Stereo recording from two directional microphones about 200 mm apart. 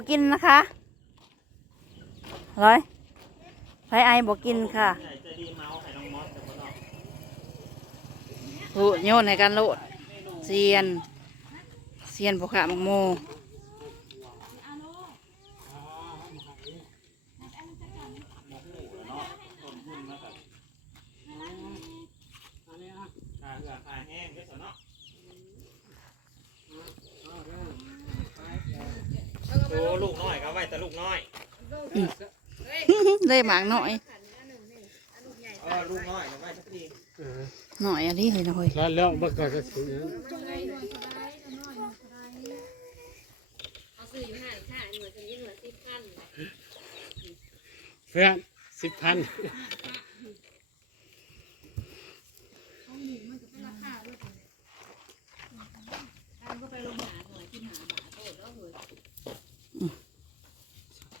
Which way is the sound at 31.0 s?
55° right (ahead or behind).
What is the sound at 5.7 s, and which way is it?
Vehicle, 45° right (ahead or behind).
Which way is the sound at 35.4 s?
60° right (ahead or behind).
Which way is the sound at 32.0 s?
35° right (ahead or behind).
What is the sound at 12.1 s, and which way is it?
Speech, 5° left (ahead or behind).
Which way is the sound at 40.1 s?
50° right (ahead or behind).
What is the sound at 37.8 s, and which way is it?
Speech, 20° right (ahead or behind).